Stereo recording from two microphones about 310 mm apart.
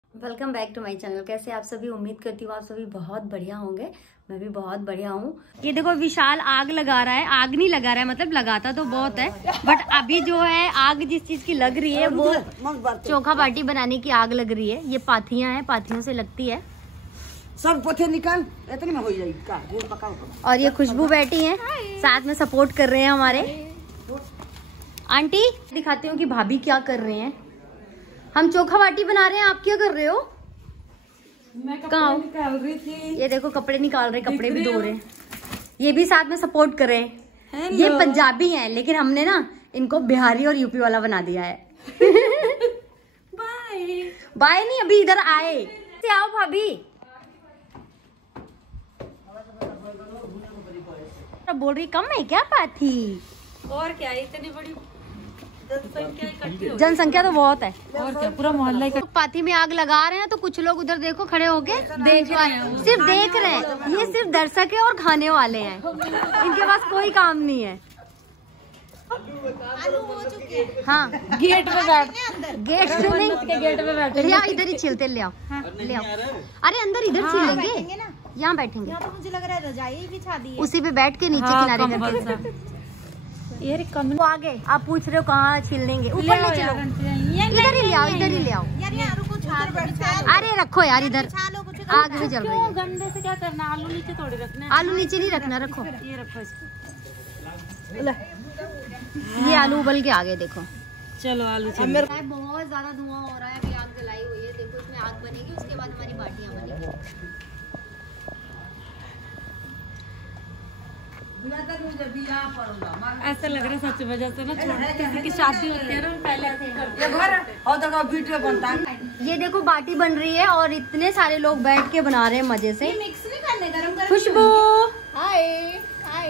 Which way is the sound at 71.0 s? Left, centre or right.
Left.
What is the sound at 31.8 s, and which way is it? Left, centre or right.
A woman's voice, centre.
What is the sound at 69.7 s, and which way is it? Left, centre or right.
A woman's voice, centre.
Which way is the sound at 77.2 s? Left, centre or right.
Centre.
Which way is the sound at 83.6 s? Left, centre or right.
Centre.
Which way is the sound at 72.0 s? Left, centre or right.
Centre.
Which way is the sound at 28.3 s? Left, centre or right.
Centre.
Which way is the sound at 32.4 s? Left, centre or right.
Centre.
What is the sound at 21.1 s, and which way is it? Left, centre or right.
A woman's voice, centre.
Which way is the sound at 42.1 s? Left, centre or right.
Centre.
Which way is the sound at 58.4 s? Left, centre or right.
Centre.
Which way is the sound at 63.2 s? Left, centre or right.
Centre.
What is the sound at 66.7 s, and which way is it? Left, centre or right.
A woman's voice, centre.